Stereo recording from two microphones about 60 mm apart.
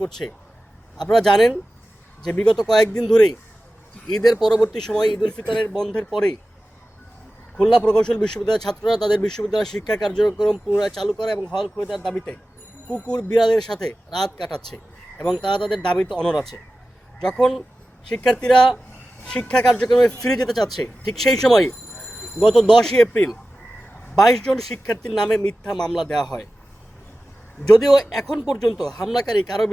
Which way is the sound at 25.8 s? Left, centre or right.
Centre.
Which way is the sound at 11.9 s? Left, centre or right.
Centre.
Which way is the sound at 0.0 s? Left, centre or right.
Centre.